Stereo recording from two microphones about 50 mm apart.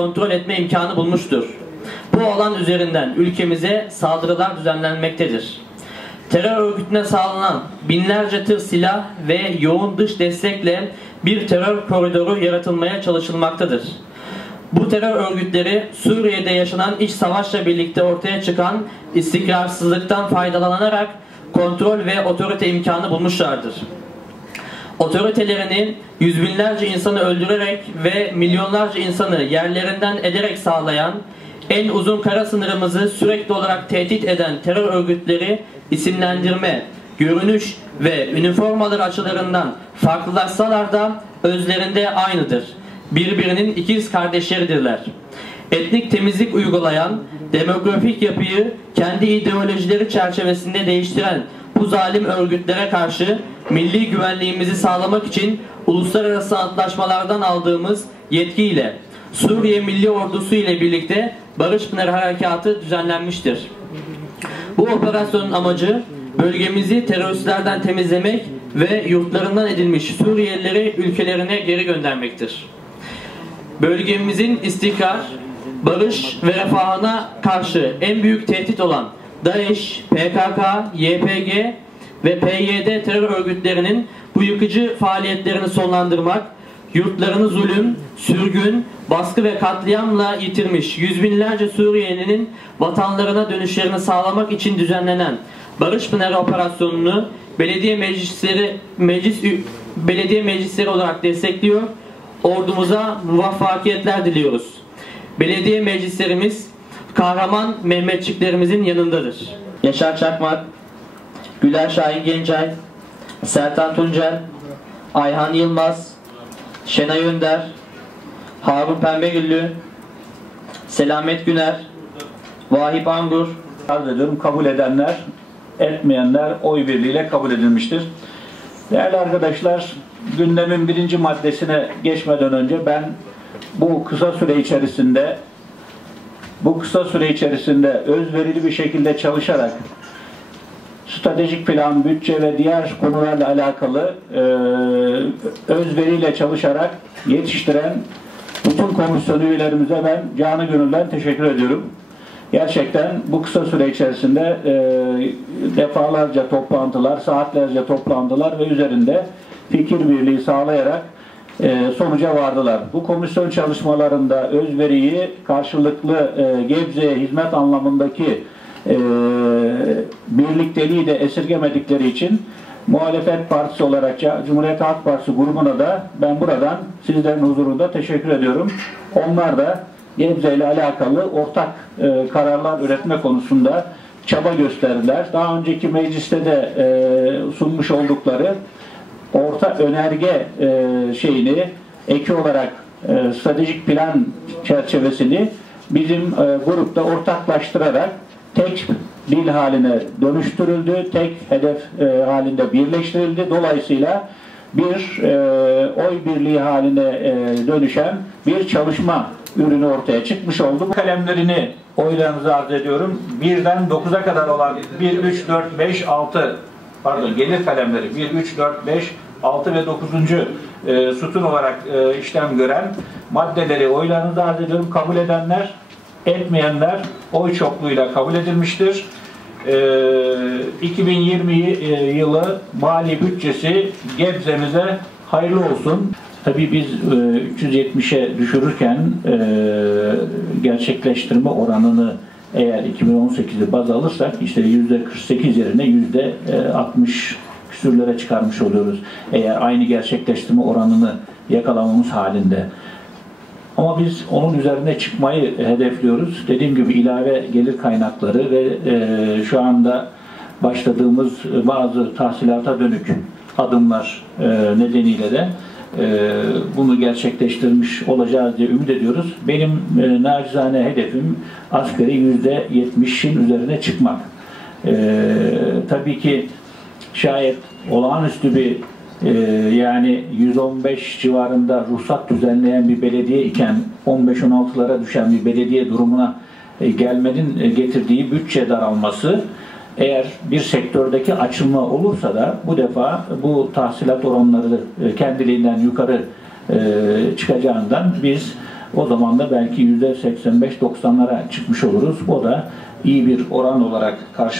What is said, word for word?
kontrol etme imkanı bulmuştur. Bu alan üzerinden ülkemize saldırılar düzenlenmektedir. Terör örgütüne sağlanan binlerce tır silah ve yoğun dış destekle bir terör koridoru yaratılmaya çalışılmaktadır. Bu terör örgütleri Suriye'de yaşanan iç savaşla birlikte ortaya çıkan istikrarsızlıktan faydalanarak kontrol ve otorite imkanı bulmuşlardır. Otoritelerini yüz binlerce insanı öldürerek ve milyonlarca insanı yerlerinden ederek sağlayan, en uzun kara sınırımızı sürekli olarak tehdit eden terör örgütleri isimlendirme, görünüş ve üniformaları açılarından farklılaşsalar da özlerinde aynıdır. Birbirinin ikiz kardeşleridirler. Etnik temizlik uygulayan, demografik yapıyı kendi ideolojileri çerçevesinde değiştiren bu zalim örgütlere karşı milli güvenliğimizi sağlamak için uluslararası antlaşmalardan aldığımız yetkiyle Suriye Milli Ordusu ile birlikte Barış Pınarı Harekatı düzenlenmiştir. Bu operasyonun amacı bölgemizi teröristlerden temizlemek ve yurtlarından edilmiş Suriyelileri ülkelerine geri göndermektir. Bölgemizin istikrar, barış ve refahına karşı en büyük tehdit olan DAEŞ, P K K, Y P G ve P Y D terör örgütlerinin bu yıkıcı faaliyetlerini sonlandırmak, yurtlarını zulüm, sürgün, baskı ve katliamla yitirmiş yüz binlerce Suriyelinin vatanlarına dönüşlerini sağlamak için düzenlenen Barış Pınarı operasyonunu belediye meclisleri meclis belediye meclisleri olarak destekliyor. Ordumuza muvaffakiyetler diliyoruz. Belediye meclislerimiz kahraman Mehmetçiklerimizin yanındadır. Yaşar Çakmak, Güler Şahin Gencay, Sertan Tuncel, Ayhan Yılmaz, Şenay Önder, Harun Pembegüllü, Selamet Güner, Vahip Angur. Kabul edenler, etmeyenler oy birliğiyle kabul edilmiştir. Değerli arkadaşlar, gündemin birinci maddesine geçmeden önce ben bu kısa süre içerisinde bu kısa süre içerisinde özverili bir şekilde çalışarak stratejik plan, bütçe ve diğer konularla alakalı e, özveriyle çalışarak yetiştiren bütün komisyon üyelerimize ben canı gönülden teşekkür ediyorum. Gerçekten bu kısa süre içerisinde e, defalarca toplantılar, saatlerce toplantılar ve üzerinde fikir birliği sağlayarak e, sonuca vardılar. Bu komisyon çalışmalarında özveriyi karşılıklı e, Gebze'ye hizmet anlamındaki e, birlikteliği de esirgemedikleri için muhalefet partisi olarak Cumhuriyet Halk Partisi grubuna da ben buradan sizlerin huzurunda teşekkür ediyorum. Onlar da Gebze ile alakalı ortak e, kararlar üretme konusunda çaba gösterdiler. Daha önceki mecliste de e, sunmuş oldukları orta önerge e, şeyini eki olarak e, stratejik plan çerçevesini bizim e, grupta ortaklaştırarak tek dil haline dönüştürüldü, tek hedef e, halinde birleştirildi. Dolayısıyla bir e, oy birliği haline e, dönüşen bir çalışma ürünü ortaya çıkmış oldu. Bu kalemlerini oylarınıza arz ediyorum. birden dokuza kadar olan bir, üç, dört, beş, altı pardon gelir kalemleri bir, üç, dört, beş, altı ve dokuzuncu E, sütun olarak e, işlem gören maddeleri oylarınıza arz ediyorum. Kabul edenler, etmeyenler oy çokluğuyla kabul edilmiştir. E, iki bin yirmi yılı mali bütçesi Gebze'mize hayırlı olsun. Tabii biz e, üç yüz yetmişe düşürürken e, gerçekleştirme oranını eğer iki bin on sekizi baz alırsak işte yüzde kırk sekiz yerine yüzde altmış küsürlere çıkarmış oluyoruz. Eğer aynı gerçekleştirme oranını yakalamamız halinde. Ama biz onun üzerine çıkmayı hedefliyoruz. Dediğim gibi ilave gelir kaynakları ve e, şu anda başladığımız bazı tahsilata dönük adımlar e, nedeniyle de e, bunu gerçekleştirmiş olacağız diye ümit ediyoruz. Benim e, nacizane hedefim asgari yüzde yetmişin üzerine çıkmak. E, tabii ki şayet olağanüstü bir e, yani yüz on beş civarında ruhsat düzenleyen bir belediye iken on beş on altılara düşen bir belediye durumuna e, gelmenin e, getirdiği bütçe daralması eğer bir sektördeki açılma olursa da bu defa bu tahsilat oranları e, kendiliğinden yukarı e, çıkacağından biz o zaman da belki yüzde seksen beş doksanlara çıkmış oluruz. O da iyi bir oran olarak karşı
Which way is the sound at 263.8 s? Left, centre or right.
Centre.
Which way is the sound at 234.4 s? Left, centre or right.
Centre.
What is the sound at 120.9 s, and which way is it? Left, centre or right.
A man's voice, centre.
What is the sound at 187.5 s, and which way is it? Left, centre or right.
Speech, centre.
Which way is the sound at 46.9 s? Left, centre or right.
Centre.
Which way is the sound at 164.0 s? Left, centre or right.
Centre.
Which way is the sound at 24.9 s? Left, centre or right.
Centre.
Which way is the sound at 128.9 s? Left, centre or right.
Centre.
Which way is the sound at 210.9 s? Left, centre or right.
Centre.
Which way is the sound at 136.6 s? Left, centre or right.
Centre.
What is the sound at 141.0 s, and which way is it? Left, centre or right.
Speech, centre.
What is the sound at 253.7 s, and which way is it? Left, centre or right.
Speech, centre.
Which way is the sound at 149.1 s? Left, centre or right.
Centre.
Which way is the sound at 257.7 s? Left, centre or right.
Centre.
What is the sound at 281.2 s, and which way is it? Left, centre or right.
Speech, centre.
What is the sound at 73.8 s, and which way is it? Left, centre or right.
A man's voice, centre.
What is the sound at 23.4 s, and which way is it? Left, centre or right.
A man's voice, centre.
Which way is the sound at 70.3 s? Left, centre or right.
Centre.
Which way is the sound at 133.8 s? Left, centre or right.
Centre.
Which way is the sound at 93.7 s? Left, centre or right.
Centre.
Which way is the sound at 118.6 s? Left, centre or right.
Centre.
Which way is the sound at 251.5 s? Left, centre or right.
Centre.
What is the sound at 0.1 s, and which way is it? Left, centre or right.
A man's voice, centre.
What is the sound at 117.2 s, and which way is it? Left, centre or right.
A man's voice, centre.